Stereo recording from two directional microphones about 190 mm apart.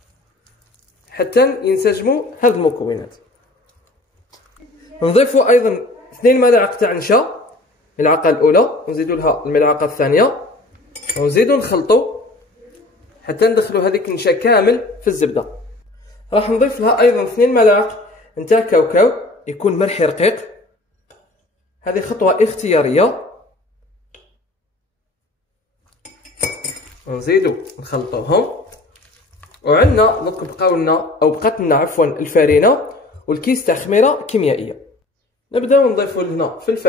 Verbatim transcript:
حتى ينسجموا هاد المكونات. نضيفوا ايضا اثنين ملاعق تاع نشا، الملعقه الاولى ونزيدوا لها الملعقه الثانيه، ونزيدوا نخلطوا حتى ندخلوا هذيك النشا كامل في الزبده. راح نضيف لها ايضا اثنين ملاعق نتاع كاوكاو يكون مرحي رقيق، هذه خطوه اختياريه. ونزيدوا نخلطوهم. وعندنا دونك بقاو لنا او بقات لنا عفوا الفرينه والكيس تاع خميره كيميائيه. نبداو نضيفوا لهنا فلفل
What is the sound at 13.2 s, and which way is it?
A man's voice, 55° left (ahead or behind).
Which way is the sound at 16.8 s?
50° left (ahead or behind).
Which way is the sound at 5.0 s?
35° left (ahead or behind).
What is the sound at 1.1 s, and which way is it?
Speech, 55° left (ahead or behind).